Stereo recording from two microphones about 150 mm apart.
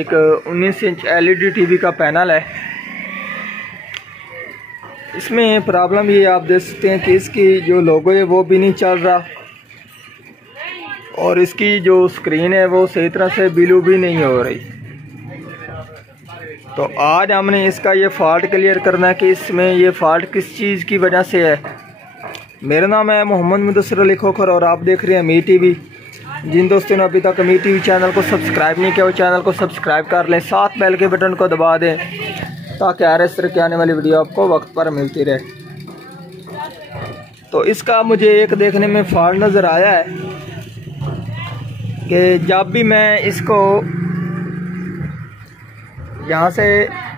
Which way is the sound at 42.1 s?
50° left (ahead or behind).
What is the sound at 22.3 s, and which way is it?
Chicken, 50° left (ahead or behind).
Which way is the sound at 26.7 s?
30° left (ahead or behind).